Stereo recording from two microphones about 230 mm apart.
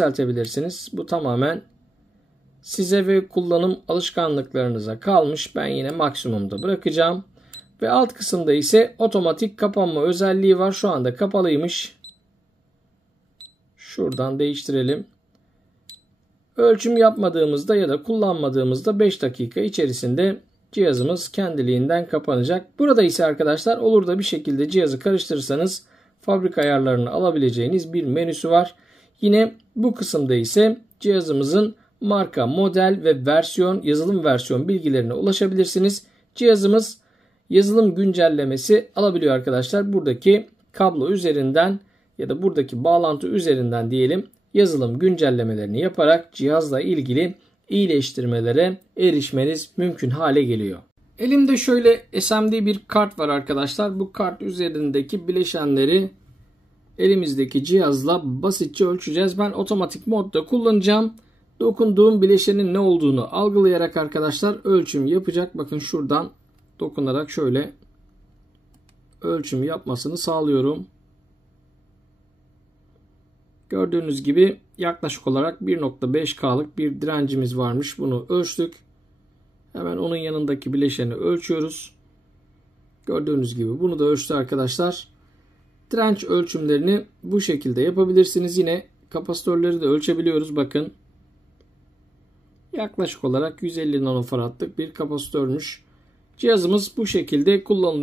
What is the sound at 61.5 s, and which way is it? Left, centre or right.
Speech, centre.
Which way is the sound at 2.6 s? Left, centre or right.
Centre.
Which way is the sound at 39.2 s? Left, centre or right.
Centre.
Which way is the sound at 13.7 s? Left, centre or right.
Centre.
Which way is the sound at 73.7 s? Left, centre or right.
Centre.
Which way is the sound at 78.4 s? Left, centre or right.
Centre.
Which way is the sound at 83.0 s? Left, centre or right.
Centre.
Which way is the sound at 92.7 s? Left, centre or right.
Centre.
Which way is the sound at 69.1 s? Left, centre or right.
Centre.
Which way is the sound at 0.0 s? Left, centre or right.
Centre.